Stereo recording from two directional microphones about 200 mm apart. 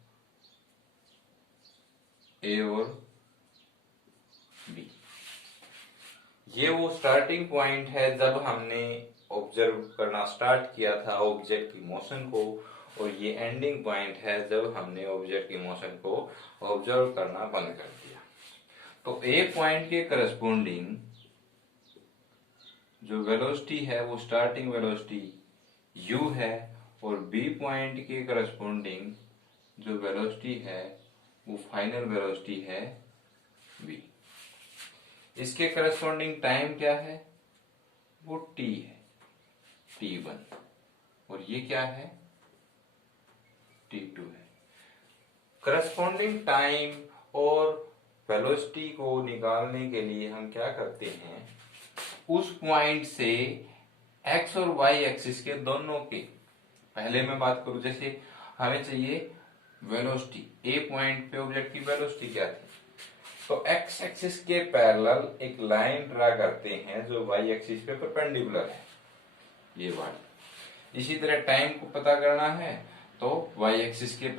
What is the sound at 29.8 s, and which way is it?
Speech, centre (ahead or behind).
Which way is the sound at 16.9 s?
15° right (ahead or behind).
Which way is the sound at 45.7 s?
15° right (ahead or behind).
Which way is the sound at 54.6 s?
10° right (ahead or behind).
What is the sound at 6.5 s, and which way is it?
Speech, 15° right (ahead or behind).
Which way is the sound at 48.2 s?
15° right (ahead or behind).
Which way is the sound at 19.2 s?
5° right (ahead or behind).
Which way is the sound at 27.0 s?
5° right (ahead or behind).